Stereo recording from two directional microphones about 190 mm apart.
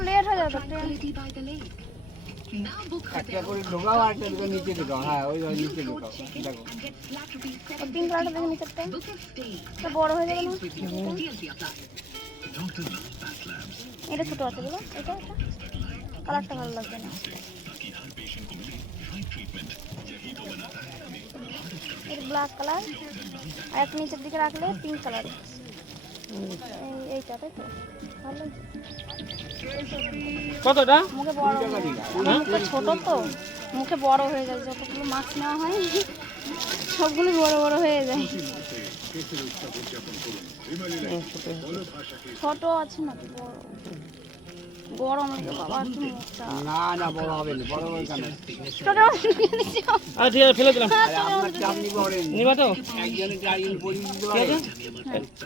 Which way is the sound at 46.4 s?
5° right (ahead or behind).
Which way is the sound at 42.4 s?
5° right (ahead or behind).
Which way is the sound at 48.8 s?
Centre (ahead or behind).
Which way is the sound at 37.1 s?
Centre (ahead or behind).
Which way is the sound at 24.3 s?
15° right (ahead or behind).